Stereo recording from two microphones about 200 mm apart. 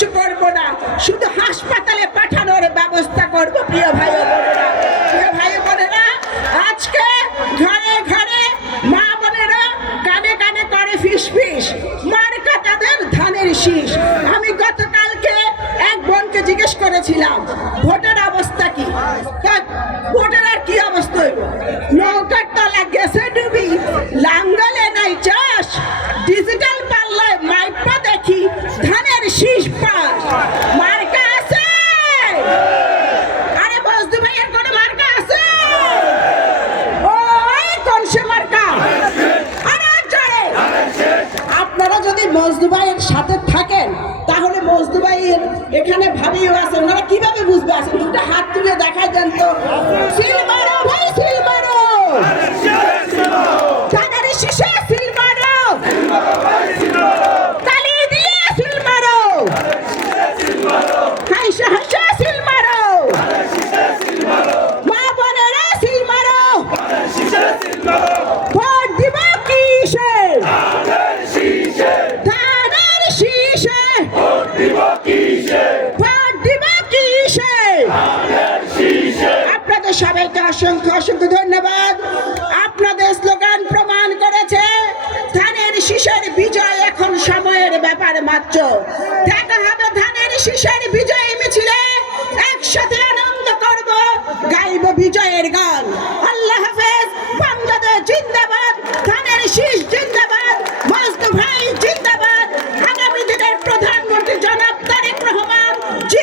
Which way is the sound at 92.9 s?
35° right (ahead or behind).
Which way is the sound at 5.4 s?
60° right (ahead or behind).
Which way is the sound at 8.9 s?
60° right (ahead or behind).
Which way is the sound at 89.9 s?
60° right (ahead or behind).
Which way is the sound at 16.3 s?
65° right (ahead or behind).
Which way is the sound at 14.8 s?
65° right (ahead or behind).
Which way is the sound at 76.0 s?
45° right (ahead or behind).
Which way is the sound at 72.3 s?
55° right (ahead or behind).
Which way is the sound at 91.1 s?
60° right (ahead or behind).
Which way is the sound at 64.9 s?
25° left (ahead or behind).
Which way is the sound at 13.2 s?
65° right (ahead or behind).